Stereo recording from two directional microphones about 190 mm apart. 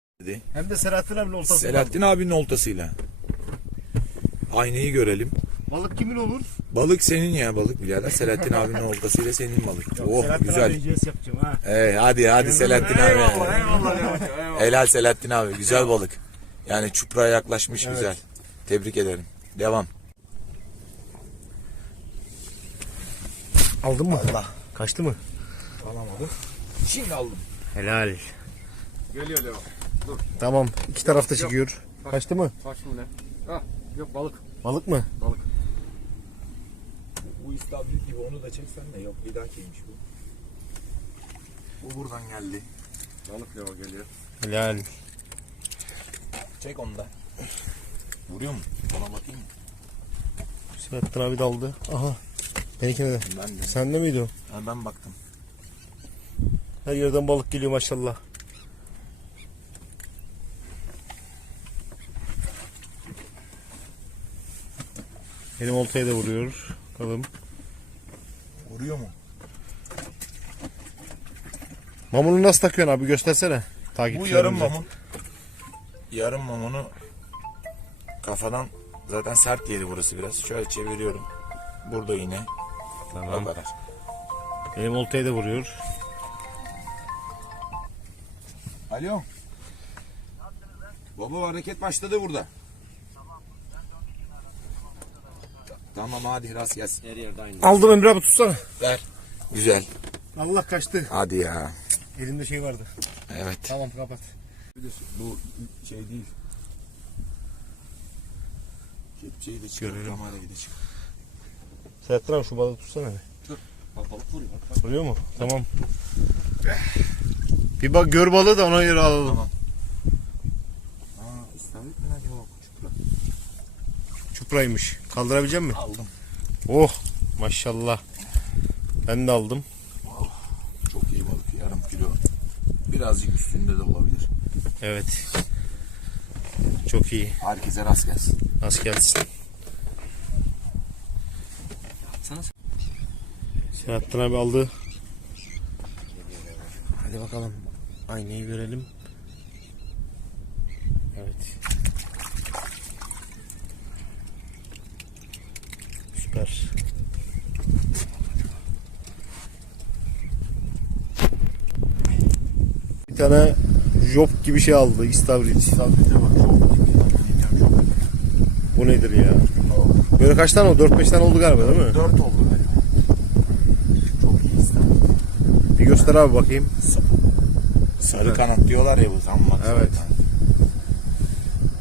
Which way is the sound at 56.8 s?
Centre (ahead or behind).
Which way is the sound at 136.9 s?
Centre (ahead or behind).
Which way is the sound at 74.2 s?
15° left (ahead or behind).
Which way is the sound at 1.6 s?
75° right (ahead or behind).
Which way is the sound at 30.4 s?
Centre (ahead or behind).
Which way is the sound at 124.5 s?
10° left (ahead or behind).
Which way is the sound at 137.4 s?
15° left (ahead or behind).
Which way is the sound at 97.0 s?
30° right (ahead or behind).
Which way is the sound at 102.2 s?
55° right (ahead or behind).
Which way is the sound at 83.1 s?
Centre (ahead or behind).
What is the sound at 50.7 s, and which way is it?
Speech, 5° left (ahead or behind).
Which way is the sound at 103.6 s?
55° right (ahead or behind).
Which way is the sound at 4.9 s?
50° right (ahead or behind).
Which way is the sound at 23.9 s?
15° left (ahead or behind).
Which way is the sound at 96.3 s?
50° left (ahead or behind).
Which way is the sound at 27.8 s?
10° left (ahead or behind).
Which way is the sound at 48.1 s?
30° left (ahead or behind).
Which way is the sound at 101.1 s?
15° left (ahead or behind).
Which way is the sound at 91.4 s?
60° left (ahead or behind).